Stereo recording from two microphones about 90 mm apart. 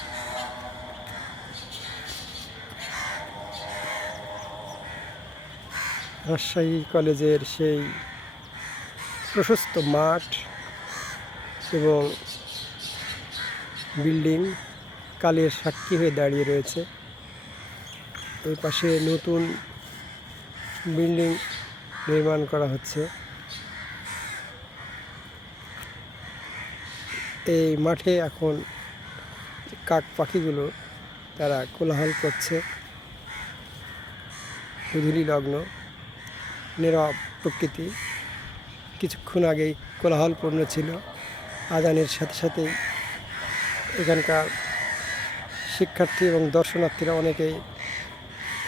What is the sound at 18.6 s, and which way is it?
Speech, 15° left (ahead or behind).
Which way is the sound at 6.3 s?
15° left (ahead or behind).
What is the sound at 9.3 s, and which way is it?
Crow, 15° left (ahead or behind).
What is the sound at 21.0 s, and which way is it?
Speech, 15° left (ahead or behind).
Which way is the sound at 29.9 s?
5° left (ahead or behind).